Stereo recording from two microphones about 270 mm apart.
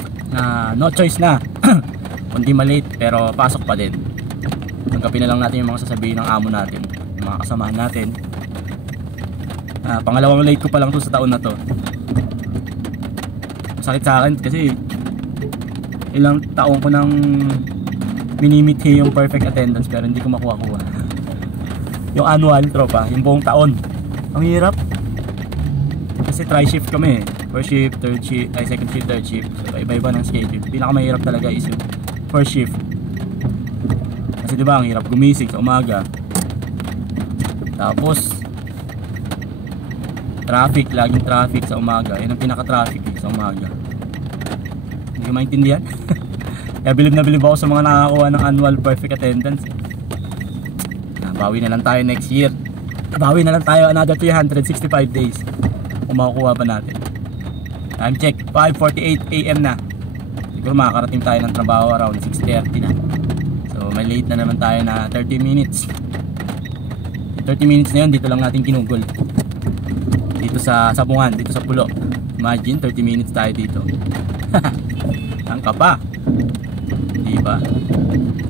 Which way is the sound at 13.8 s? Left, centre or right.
Right.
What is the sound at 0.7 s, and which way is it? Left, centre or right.
Speech, right.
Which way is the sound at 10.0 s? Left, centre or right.
Right.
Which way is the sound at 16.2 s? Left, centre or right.
Right.